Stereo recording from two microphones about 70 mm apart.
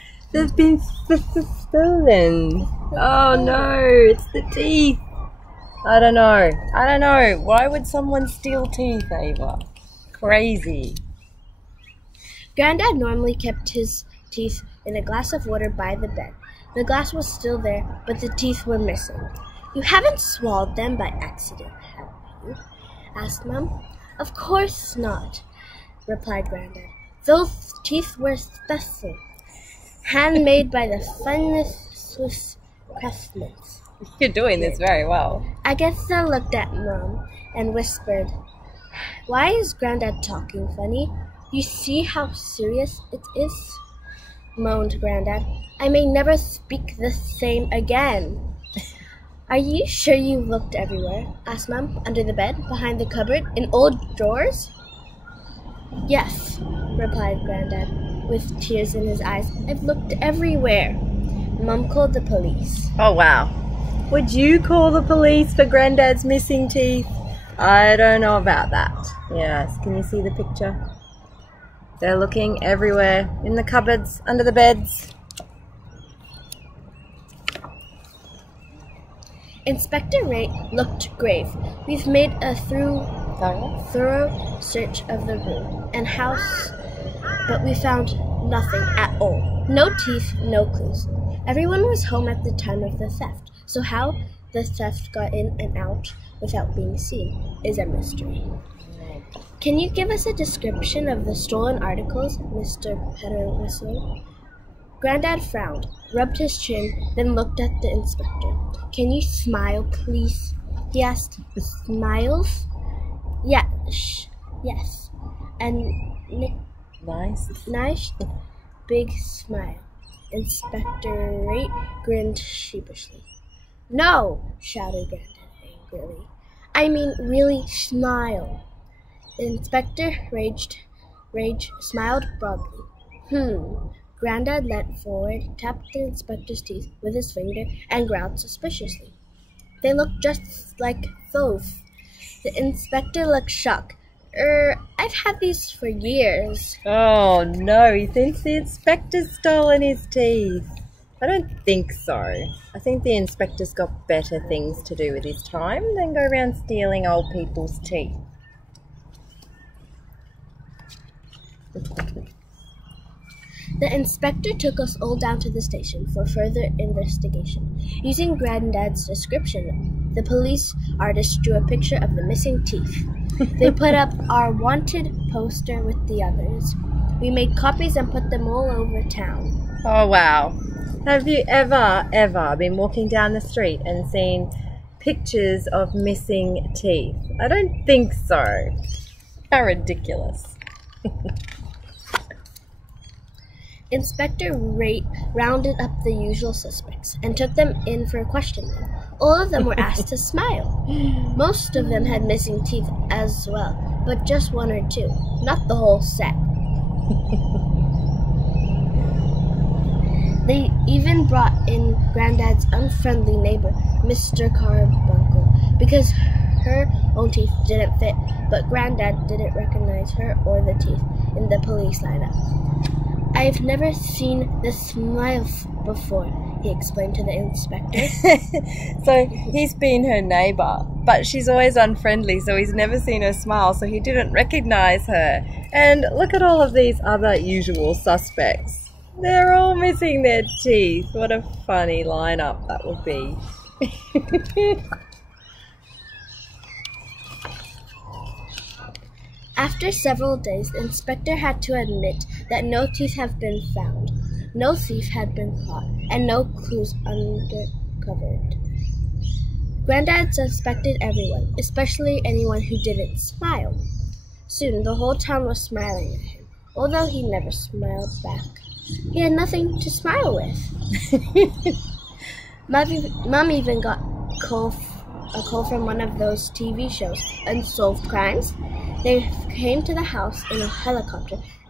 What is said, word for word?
They've been stolen. Oh no, it's the teeth. I don't know. I don't know. Why would someone steal teeth, Ava? Crazy. Granddad normally kept his teeth in a glass of water by the bed. The glass was still there, but the teeth were missing. You haven't swallowed them by accident, have you? Asked Mom. Of course not, replied Granddad. Those teeth were special, handmade by the finest Swiss craftsmen. You're doing this very well. Agatha looked at Mom and whispered, Why is Granddad talking funny? You see how serious it is? Moaned Granddad. I may never speak the same again. Are you sure you looked everywhere? Asked Mom. Under the bed, behind the cupboard, in old drawers? Yes, replied Granddad, with tears in his eyes. I've looked everywhere. Mom called the police. Oh, wow. Would you call the police for Granddad's missing teeth? I don't know about that. Yes, can you see the picture? They're looking everywhere. In the cupboards, under the beds. Inspector Ray looked grave. We've made a through, thorough search of the room and house, but we found nothing at all. No teeth, no clues. Everyone was home at the time of the theft, so how the theft got in and out without being seen is a mystery. Can you give us a description of the stolen articles, Mister Petter whistled. Granddad frowned, rubbed his chin, then looked at the inspector. Can you smile, please? He asked. Smiles? Yes. Yes. And nice. Nice big smile. Inspector Ray grinned sheepishly. No, shouted Granddad angrily. I mean really smile. Inspector raged, Rage smiled broadly. Hmm. Granddad leant forward, tapped the inspector's teeth with his finger, and growled suspiciously. They look just like those. The inspector looked shocked. Er, I've had these for years. Oh no, he thinks the inspector's stolen his teeth. I don't think so. I think the inspector's got better things to do with his time than go around stealing old people's teeth. The inspector took us all down to the station for further investigation. Using Granddad's description, the police artist drew a picture of the missing teeth. They put up our wanted poster with the others. We made copies and put them all over town. Oh, wow. Have you ever, ever been walking down the street and seen pictures of missing teeth? I don't think so. How ridiculous. Inspector Ray rounded up the usual suspects and took them in for questioning. All of them were asked to smile. Most of them had missing teeth as well, but just one or two, not the whole set. They even brought in Granddad's unfriendly neighbor, Mister Carbuncle, because her own teeth didn't fit, but Granddad didn't recognize her or the teeth in the police lineup. I've never seen the smiles before, he explained to the inspector. So he's been her neighbor, but she's always unfriendly, so he's never seen her smile, so he didn't recognize her. And look at all of these other usual suspects. They're all missing their teeth. What a funny lineup that would be. After several days, the inspector had to admit that no teeth have been found, no thief had been caught, and no clues uncovered. Granddad suspected everyone, especially anyone who didn't smile. Soon, the whole town was smiling at him, although he never smiled back. He had nothing to smile with. Mom even got call, a call from one of those T V shows, Unsolved Crimes. They came to the house in a helicopter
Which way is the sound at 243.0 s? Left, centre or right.
Centre.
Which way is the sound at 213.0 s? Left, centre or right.
Centre.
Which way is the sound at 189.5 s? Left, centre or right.
Centre.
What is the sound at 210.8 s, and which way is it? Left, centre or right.
Speech, centre.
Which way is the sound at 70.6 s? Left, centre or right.
Centre.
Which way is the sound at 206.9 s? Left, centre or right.
Right.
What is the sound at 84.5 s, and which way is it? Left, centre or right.
Speech, centre.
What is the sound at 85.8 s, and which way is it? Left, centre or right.
A woman's voice, centre.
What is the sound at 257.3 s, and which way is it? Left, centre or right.
Music, right.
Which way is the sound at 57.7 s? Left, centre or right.
Right.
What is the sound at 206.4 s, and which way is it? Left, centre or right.
Vehicle, right.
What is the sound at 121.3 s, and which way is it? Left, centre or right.
Speech, centre.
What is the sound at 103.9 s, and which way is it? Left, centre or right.
Speech, right.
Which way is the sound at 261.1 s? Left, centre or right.
Right.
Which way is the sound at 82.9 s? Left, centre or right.
Right.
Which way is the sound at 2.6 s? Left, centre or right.
Centre.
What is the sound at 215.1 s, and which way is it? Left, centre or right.
Vehicle, centre.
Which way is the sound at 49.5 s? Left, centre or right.
Centre.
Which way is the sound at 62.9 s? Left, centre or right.
Centre.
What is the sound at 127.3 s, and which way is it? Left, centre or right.
A woman's voice, centre.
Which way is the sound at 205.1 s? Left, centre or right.
Right.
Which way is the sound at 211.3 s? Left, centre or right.
Centre.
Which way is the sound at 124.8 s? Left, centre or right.
Right.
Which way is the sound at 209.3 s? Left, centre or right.
Right.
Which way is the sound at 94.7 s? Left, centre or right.
Centre.